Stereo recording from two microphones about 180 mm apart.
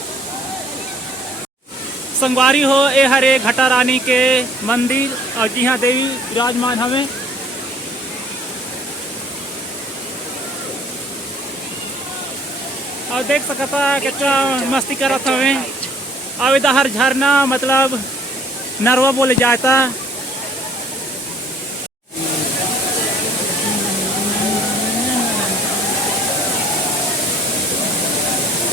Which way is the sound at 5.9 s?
20° left (ahead or behind).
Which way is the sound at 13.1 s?
Centre (ahead or behind).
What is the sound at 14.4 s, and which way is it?
Speech, 5° left (ahead or behind).